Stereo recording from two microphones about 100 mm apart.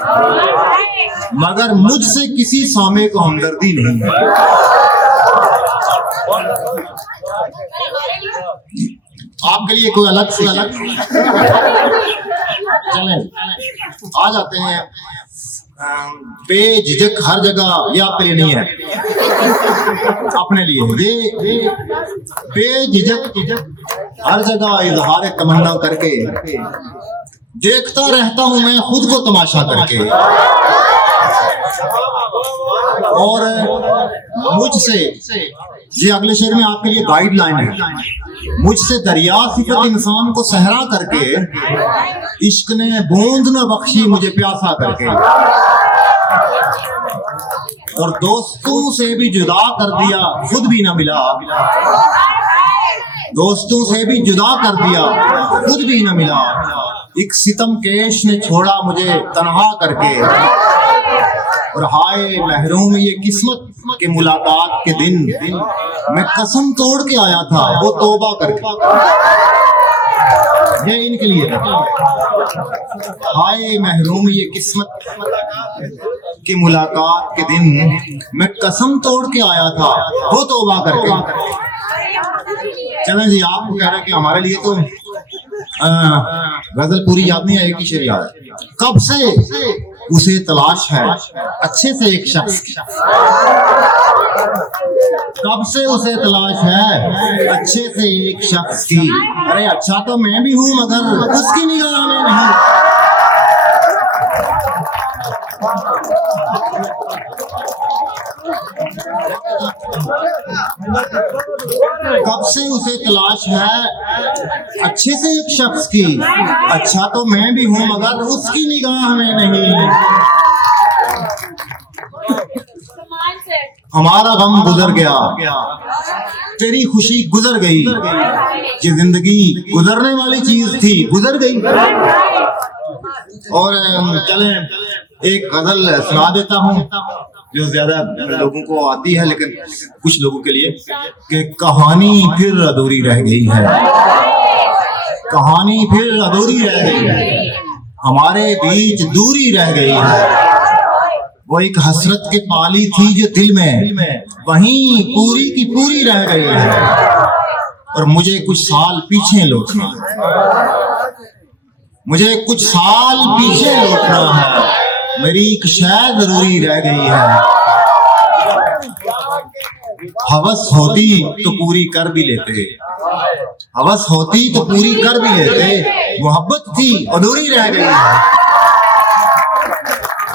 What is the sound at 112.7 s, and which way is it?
Speech, 25° right (ahead or behind).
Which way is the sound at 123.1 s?
35° right (ahead or behind).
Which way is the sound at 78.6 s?
20° right (ahead or behind).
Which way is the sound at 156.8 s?
35° right (ahead or behind).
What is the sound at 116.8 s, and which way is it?
Speech, 25° right (ahead or behind).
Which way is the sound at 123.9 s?
25° right (ahead or behind).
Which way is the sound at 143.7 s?
35° right (ahead or behind).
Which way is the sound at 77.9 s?
35° right (ahead or behind).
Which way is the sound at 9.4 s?
25° right (ahead or behind).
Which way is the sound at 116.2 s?
35° right (ahead or behind).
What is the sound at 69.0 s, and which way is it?
Speech, 35° right (ahead or behind).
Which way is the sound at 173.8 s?
20° right (ahead or behind).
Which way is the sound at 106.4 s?
30° right (ahead or behind).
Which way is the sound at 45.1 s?
30° right (ahead or behind).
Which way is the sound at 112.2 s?
20° right (ahead or behind).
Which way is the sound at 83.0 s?
20° right (ahead or behind).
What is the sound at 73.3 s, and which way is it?
A man's voice, 25° right (ahead or behind).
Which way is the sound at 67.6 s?
25° right (ahead or behind).